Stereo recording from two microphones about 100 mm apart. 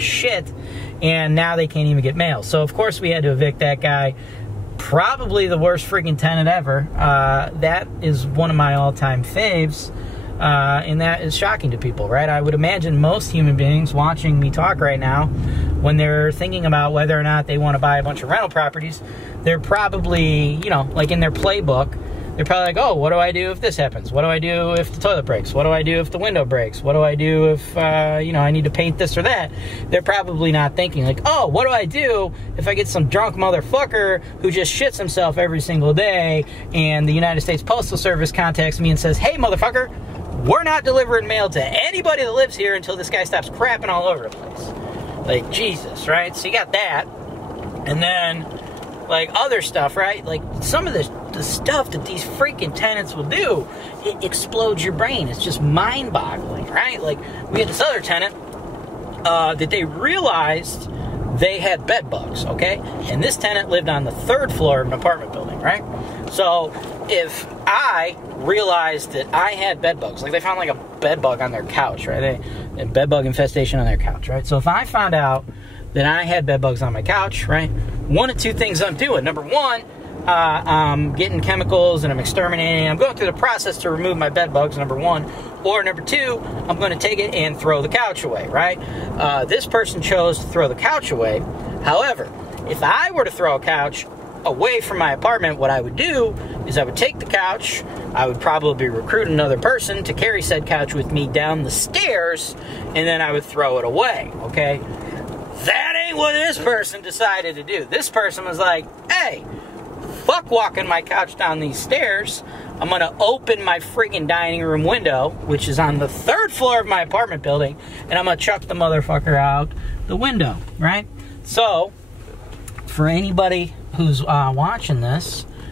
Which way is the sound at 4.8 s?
Centre (ahead or behind).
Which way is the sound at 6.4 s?
20° left (ahead or behind).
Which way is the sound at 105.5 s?
Centre (ahead or behind).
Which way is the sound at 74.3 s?
20° left (ahead or behind).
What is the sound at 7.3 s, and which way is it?
Speech, centre (ahead or behind).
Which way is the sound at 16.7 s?
15° left (ahead or behind).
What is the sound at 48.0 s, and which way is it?
Speech, 10° left (ahead or behind).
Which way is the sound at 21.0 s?
5° left (ahead or behind).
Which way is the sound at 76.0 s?
Centre (ahead or behind).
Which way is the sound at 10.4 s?
10° left (ahead or behind).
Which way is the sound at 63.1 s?
Centre (ahead or behind).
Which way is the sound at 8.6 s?
15° left (ahead or behind).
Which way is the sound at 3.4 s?
20° left (ahead or behind).